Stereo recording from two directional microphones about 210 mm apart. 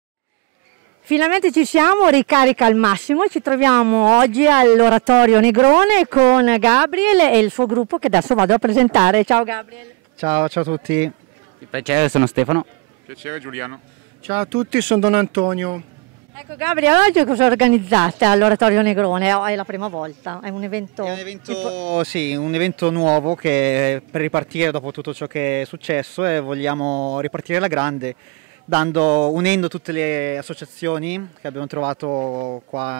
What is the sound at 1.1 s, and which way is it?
Speech, 10° right (ahead or behind).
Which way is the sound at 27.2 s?
10° right (ahead or behind).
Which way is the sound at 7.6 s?
25° right (ahead or behind).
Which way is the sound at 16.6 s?
10° right (ahead or behind).